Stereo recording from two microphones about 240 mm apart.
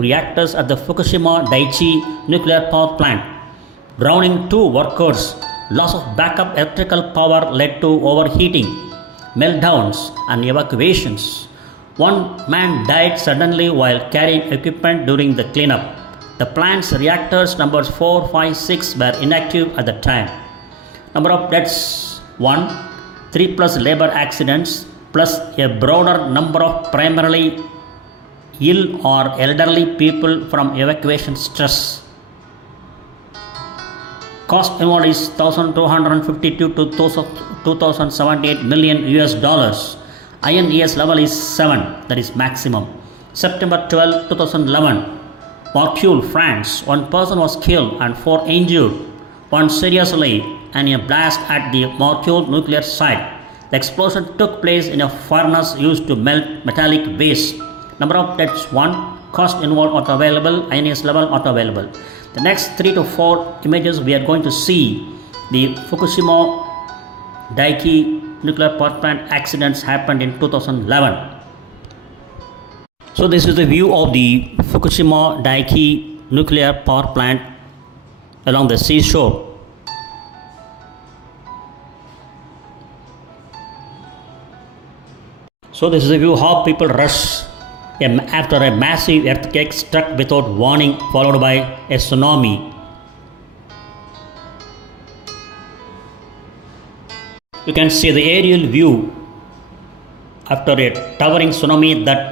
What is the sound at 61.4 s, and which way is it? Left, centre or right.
A man's voice, right.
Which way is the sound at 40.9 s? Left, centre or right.
Right.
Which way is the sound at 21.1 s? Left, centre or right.
Right.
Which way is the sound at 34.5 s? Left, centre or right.
Right.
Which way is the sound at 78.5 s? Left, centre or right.
Right.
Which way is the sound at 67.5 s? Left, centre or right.
Right.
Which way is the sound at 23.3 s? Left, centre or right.
Right.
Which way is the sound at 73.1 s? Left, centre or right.
Right.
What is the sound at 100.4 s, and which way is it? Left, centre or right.
Speech, right.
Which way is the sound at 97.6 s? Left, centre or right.
Right.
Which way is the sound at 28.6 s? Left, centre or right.
Right.